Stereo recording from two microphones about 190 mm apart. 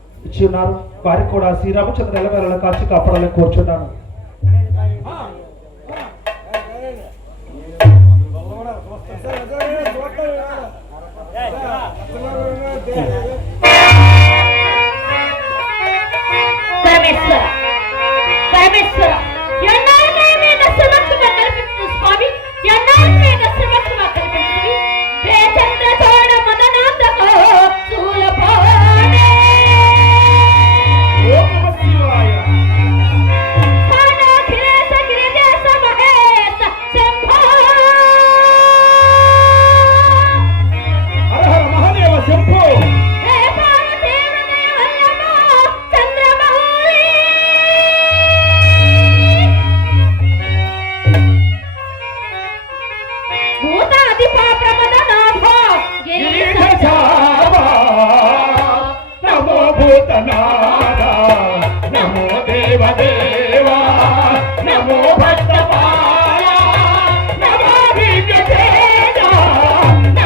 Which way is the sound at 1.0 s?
55° left (ahead or behind).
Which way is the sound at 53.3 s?
55° left (ahead or behind).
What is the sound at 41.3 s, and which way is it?
Music, 55° left (ahead or behind).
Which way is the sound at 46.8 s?
55° left (ahead or behind).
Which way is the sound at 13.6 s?
55° left (ahead or behind).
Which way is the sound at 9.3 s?
10° left (ahead or behind).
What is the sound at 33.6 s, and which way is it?
Music, 60° left (ahead or behind).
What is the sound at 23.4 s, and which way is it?
Music, 60° left (ahead or behind).